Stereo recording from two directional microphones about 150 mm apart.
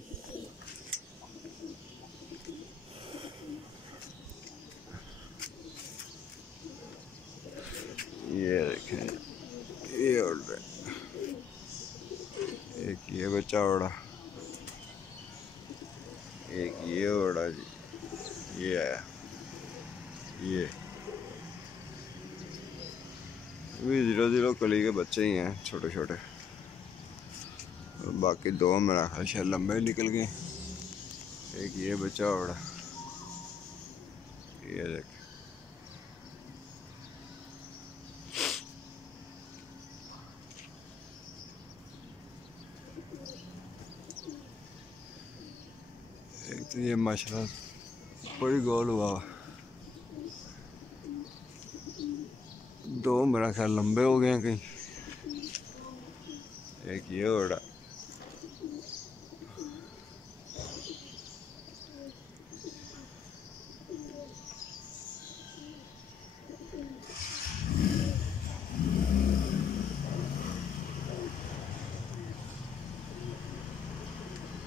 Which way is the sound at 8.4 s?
10° left (ahead or behind).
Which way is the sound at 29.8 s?
15° left (ahead or behind).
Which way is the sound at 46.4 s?
5° right (ahead or behind).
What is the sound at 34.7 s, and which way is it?
Speech, 5° left (ahead or behind).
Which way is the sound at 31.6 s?
Centre (ahead or behind).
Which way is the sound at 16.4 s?
5° left (ahead or behind).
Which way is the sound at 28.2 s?
20° left (ahead or behind).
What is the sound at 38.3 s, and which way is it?
Sneeze, centre (ahead or behind).